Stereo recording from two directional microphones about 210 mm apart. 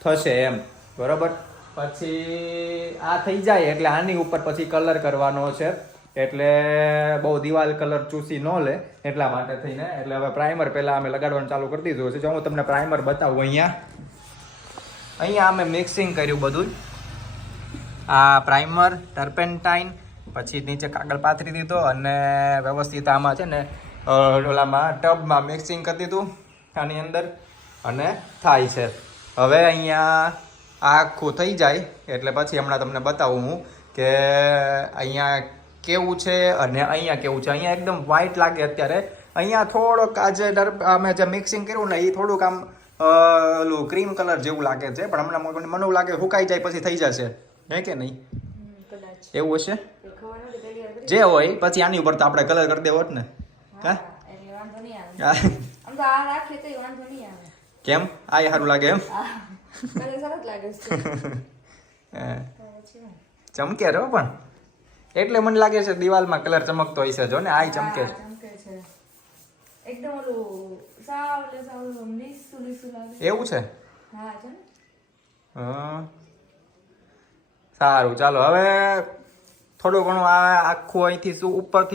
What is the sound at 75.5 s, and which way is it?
A man's voice, 15° right (ahead or behind).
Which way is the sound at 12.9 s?
20° left (ahead or behind).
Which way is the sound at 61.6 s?
20° right (ahead or behind).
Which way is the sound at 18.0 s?
10° right (ahead or behind).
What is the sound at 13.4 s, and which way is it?
Speech, 35° left (ahead or behind).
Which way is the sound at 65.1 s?
5° left (ahead or behind).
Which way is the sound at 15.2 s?
Centre (ahead or behind).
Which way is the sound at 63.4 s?
10° right (ahead or behind).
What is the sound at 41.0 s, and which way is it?
A woman's voice, 20° right (ahead or behind).